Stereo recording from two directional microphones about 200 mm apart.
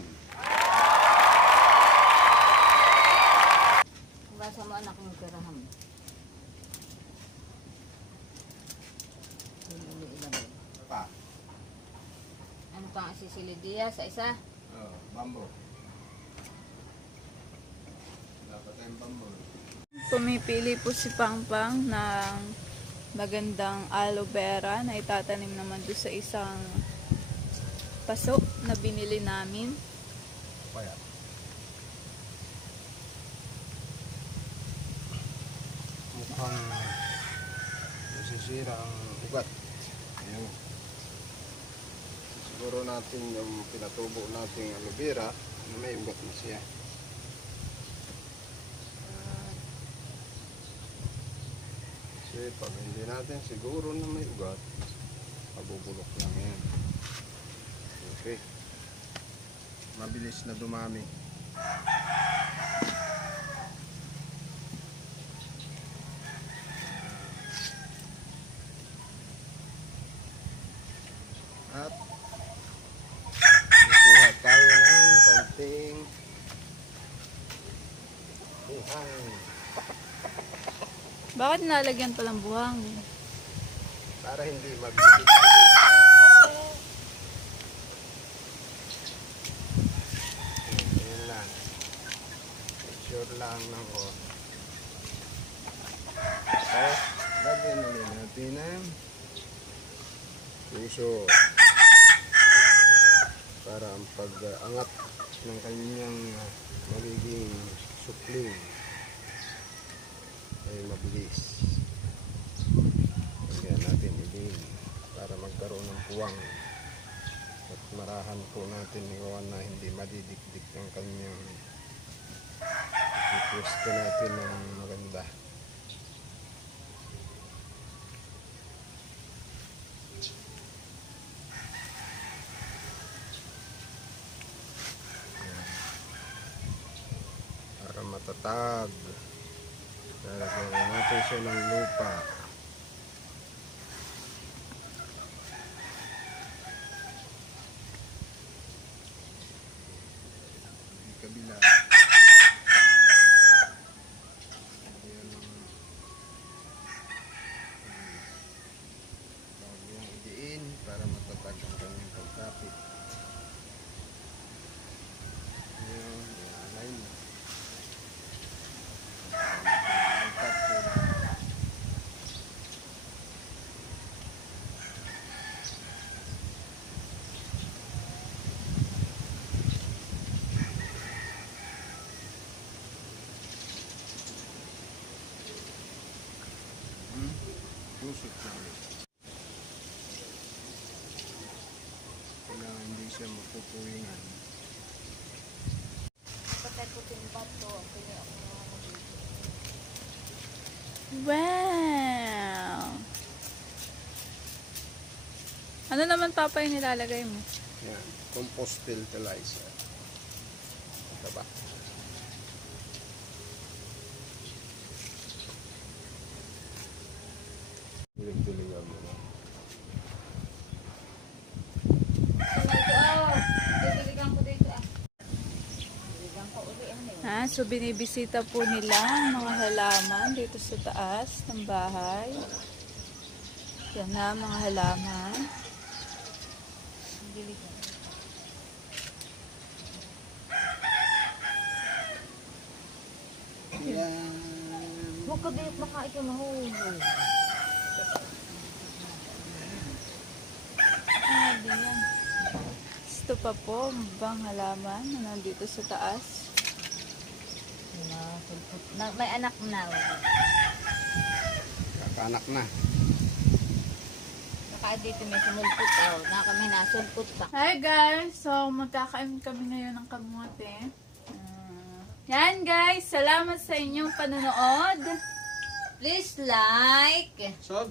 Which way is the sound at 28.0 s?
Centre (ahead or behind).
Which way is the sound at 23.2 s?
Centre (ahead or behind).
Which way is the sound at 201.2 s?
Centre (ahead or behind).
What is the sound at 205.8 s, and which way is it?
Speech, centre (ahead or behind).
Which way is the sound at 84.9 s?
15° right (ahead or behind).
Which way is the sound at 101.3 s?
45° right (ahead or behind).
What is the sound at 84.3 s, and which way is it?
Speech, centre (ahead or behind).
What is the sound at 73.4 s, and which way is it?
Chicken, 50° right (ahead or behind).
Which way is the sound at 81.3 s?
Centre (ahead or behind).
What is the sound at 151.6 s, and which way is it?
Chicken, 50° right (ahead or behind).